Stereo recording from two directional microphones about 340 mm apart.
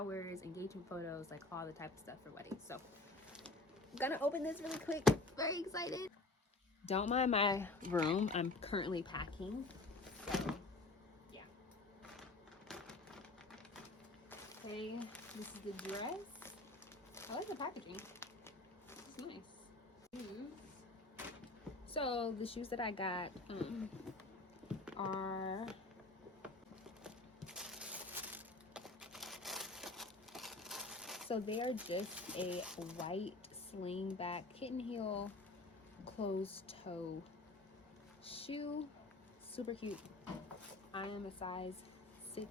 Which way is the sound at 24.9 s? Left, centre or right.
Centre.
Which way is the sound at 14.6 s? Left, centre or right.
Left.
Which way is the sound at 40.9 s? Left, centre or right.
Centre.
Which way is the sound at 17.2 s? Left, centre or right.
Centre.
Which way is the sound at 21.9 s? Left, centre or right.
Centre.